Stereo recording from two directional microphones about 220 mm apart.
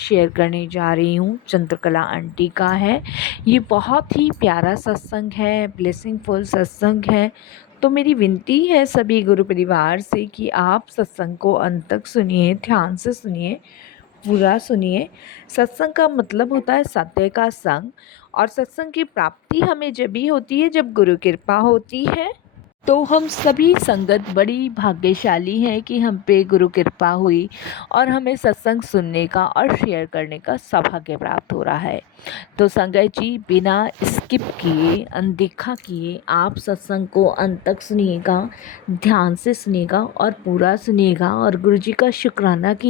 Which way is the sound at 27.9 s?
50° left (ahead or behind).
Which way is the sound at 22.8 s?
35° left (ahead or behind).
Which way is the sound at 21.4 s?
50° left (ahead or behind).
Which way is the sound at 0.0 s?
50° left (ahead or behind).